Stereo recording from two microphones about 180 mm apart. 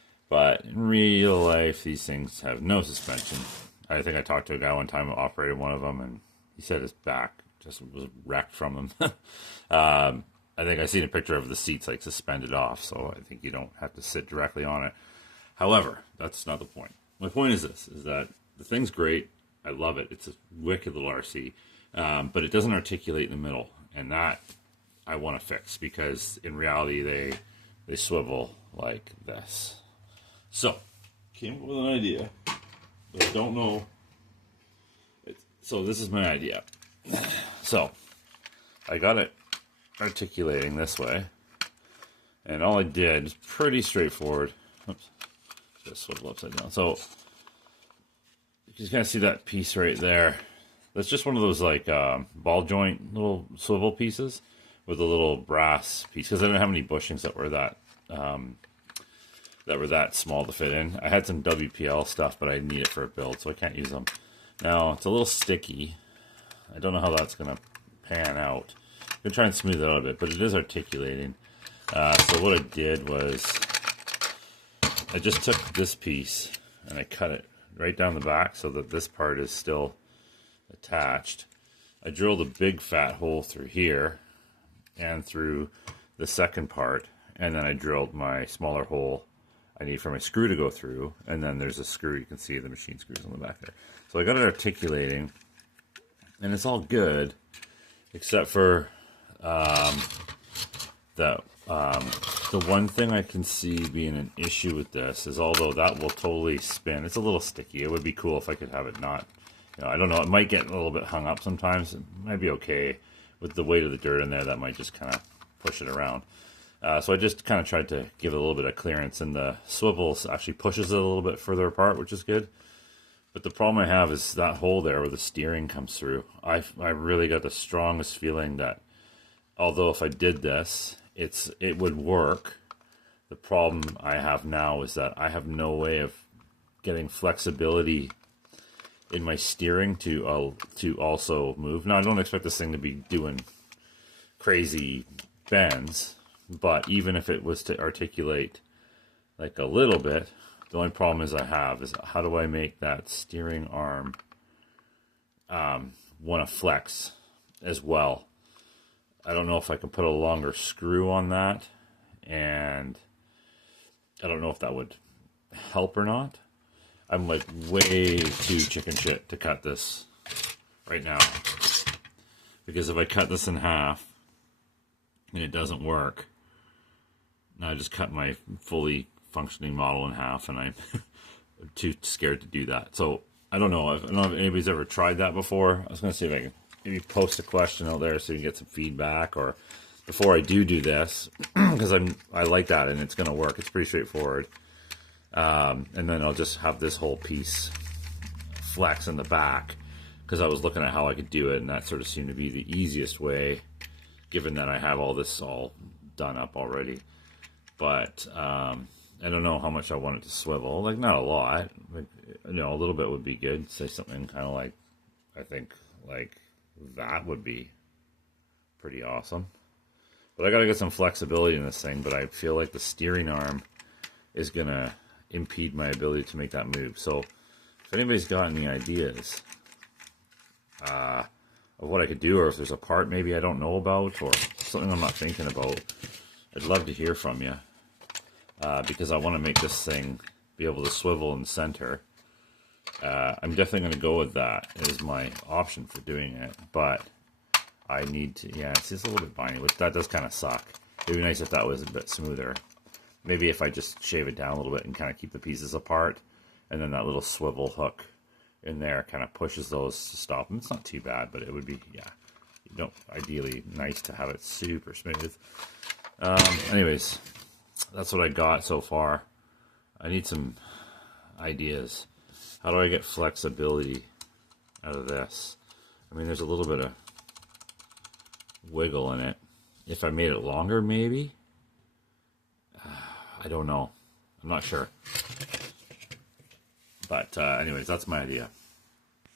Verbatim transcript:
But in real life, these things have no suspension. I think I talked to a guy one time who operated one of them, and he said his back just was wrecked from them. um, I think I seen a picture of the seats like suspended off, so I think you don't have to sit directly on it. However, that's not the point. My point is this, is that the thing's great. I love it. It's a wicked little R C, um, but it doesn't articulate in the middle, and that I want to fix, because in reality they they swivel like this. So, came up with an idea, but I don't know. It's, so this is my idea. So, I got it articulating this way, and all I did is pretty straightforward. Oops, just swivel upside down. So, you can kind of see that piece right there. That's just one of those like um, ball joint little swivel pieces with a little brass piece, because I didn't have any bushings that were that um, that were that small to fit in. I had some W P L stuff, but I need it for a build, so I can't use them. Now, it's a little sticky. I don't know how that's going to pan out. I'm going to try and smooth it out a bit, but it is articulating. Uh, so what I did was I just took this piece and I cut it right down the back so that this part is still attached. I drilled a big fat hole through here and through the second part, and then I drilled my smaller hole I need for my screw to go through, and then there's a screw. You can see the machine screws on the back there. So I got it articulating, and it's all good, except for um, the, um, the one thing I can see being an issue with this is, although that will totally spin, it's a little sticky. It would be cool if I could have it not, you know, I don't know, it might get a little bit hung up sometimes. It might be okay with the weight of the dirt in there. That might just kind of push it around. Uh, so I just kind of tried to give it a little bit of clearance, and the swivels actually pushes it a little bit further apart, which is good. But the problem I have is that hole there where the steering comes through. I, I really got the strongest feeling that although if I did this, it's it would work. The problem I have now is that I have no way of getting flexibility in my steering to uh, to also move. Now, I don't expect this thing to be doing crazy bends, but even if it was to articulate like a little bit, the only problem is I have is how do I make that steering arm um, want to flex as well. I don't know if I can put a longer screw on that, and I don't know if that would help or not. I'm like way too chicken shit to cut this right now, because if I cut this in half and it doesn't work, now I just cut my fully functioning model in half, and I'm too scared to do that. So I don't know. I don't know if anybody's ever tried that before. I was going to see if I can maybe post a question out there so you can get some feedback, or before I do do this, because I'm I like that and it's going to work. It's pretty straightforward. Um, and then I'll just have this whole piece flex in the back, because I was looking at how I could do it, and that sort of seemed to be the easiest way, given that I have all this all done up already. But um, I don't know how much I want it to swivel. Like, not a lot. Like, you know, a little bit would be good. Say something kind of like, I think, like that would be pretty awesome. But I got to get some flexibility in this thing, but I feel like the steering arm is going to impede my ability to make that move. So if anybody's got any ideas uh, of what I could do, or if there's a part maybe I don't know about, or something I'm not thinking about, I'd love to hear from you, uh, because I want to make this thing be able to swivel in the center. Uh, I'm definitely going to go with that as my option for doing it, but I need to, yeah, it's just a little bit viney, which that does kind of suck. It'd be nice if that was a bit smoother. Maybe if I just shave it down a little bit and kind of keep the pieces apart, and then that little swivel hook in there kind of pushes those to stop them. It's not too bad, but it would be, yeah, you don't, ideally nice to have it super smooth. Um, anyways, that's what I got so far. I need some ideas. How do I get flexibility out of this? I mean, there's a little bit of wiggle in it. If I made it longer, maybe? I don't know. I'm not sure. But uh, anyways, that's my idea.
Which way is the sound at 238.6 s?
30° left (ahead or behind).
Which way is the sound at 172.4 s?
30° left (ahead or behind).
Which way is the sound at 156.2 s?
25° left (ahead or behind).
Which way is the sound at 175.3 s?
35° left (ahead or behind).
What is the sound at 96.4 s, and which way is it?
Speech, 20° left (ahead or behind).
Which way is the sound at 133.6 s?
30° left (ahead or behind).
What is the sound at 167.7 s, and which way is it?
Speech, 30° left (ahead or behind).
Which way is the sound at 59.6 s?
30° left (ahead or behind).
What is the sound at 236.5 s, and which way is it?
Speech, 35° left (ahead or behind).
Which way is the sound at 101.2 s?
30° left (ahead or behind).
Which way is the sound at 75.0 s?
30° left (ahead or behind).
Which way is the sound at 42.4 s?
20° left (ahead or behind).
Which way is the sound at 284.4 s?
25° left (ahead or behind).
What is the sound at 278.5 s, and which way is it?
Speech, 25° left (ahead or behind).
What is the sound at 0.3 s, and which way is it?
Speech, 30° left (ahead or behind).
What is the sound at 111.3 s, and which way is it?
Speech, 20° left (ahead or behind).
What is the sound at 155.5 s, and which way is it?
Speech, 25° left (ahead or behind).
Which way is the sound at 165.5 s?
25° left (ahead or behind).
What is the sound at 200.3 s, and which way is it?
Speech, 25° left (ahead or behind).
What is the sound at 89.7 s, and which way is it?
Speech, 20° left (ahead or behind).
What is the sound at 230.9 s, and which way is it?
Speech, 20° left (ahead or behind).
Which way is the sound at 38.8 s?
20° left (ahead or behind).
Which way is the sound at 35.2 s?
35° left (ahead or behind).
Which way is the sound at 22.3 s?
30° left (ahead or behind).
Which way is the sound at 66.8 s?
30° left (ahead or behind).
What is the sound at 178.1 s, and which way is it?
Speech, 35° left (ahead or behind).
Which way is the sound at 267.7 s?
20° left (ahead or behind).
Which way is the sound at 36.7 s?
30° left (ahead or behind).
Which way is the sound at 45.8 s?
25° left (ahead or behind).